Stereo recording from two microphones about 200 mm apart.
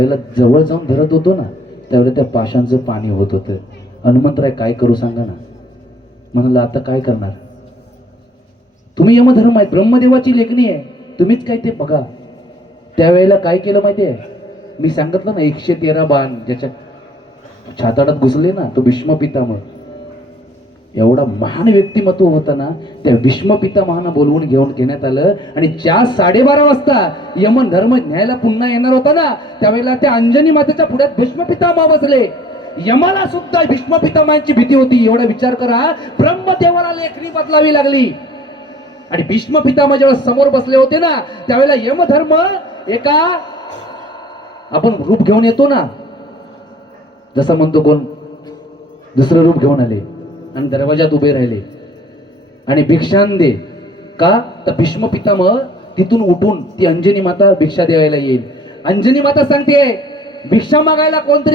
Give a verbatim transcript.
जवळ जाऊन धरत होतो ना त्यावेळेला त्या पाशांचं पाणी होत होतं. हनुमंतराय काय करू सांगा ना. म्हणाला आता काय करणार, तुम्ही यमधर्म आहे, ब्रह्मदेवाची लेखणी आहे, तुम्हीच काय ते बघा. त्यावेळेला काय केलं माहिती आहे, मी सांगितलं ना एकशे तेरा बाण ज्याच्या छाताडात घुसले ना, तो भीष्म पितामह. एवढा महान व्यक्तिमत्व होता ना, त्या भीष्म पितामहांना बोलवून घेऊन घेण्यात आलं आणि ज्या साडेबारा वाजता यमन धर्म न्यायला पुन्हा येणार होता ना, त्यावेळेला त्या अंजनी मातेच्या पुढ्यात भीष्म पितामह बसले. यमाला सुद्धा भीष्म पितामहांची भीती होती. एवढा विचार करा, ब्रह्मदेवाला लेखणी बदलावी लागली आणि भीष्म पितामह जेव्हा समोर बसले होते ना, त्यावेळेला यमधर्म एका आपण रूप घेऊन येतो ना, जसं म्हणतो कोण दुसरं रूप घेऊन आले आणि दरवाजात उभे राहिले आणि भिक्षान दे का, तर भीष्म पितामह तिथून उठून ती अंजनी माता भिक्षा द्यायला येईल. अंजनी माता सांगते भिक्षा मागायला कोणतरी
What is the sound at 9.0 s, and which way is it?
Speech, 20° left (ahead or behind).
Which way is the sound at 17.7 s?
20° left (ahead or behind).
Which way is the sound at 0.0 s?
20° left (ahead or behind).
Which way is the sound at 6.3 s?
20° left (ahead or behind).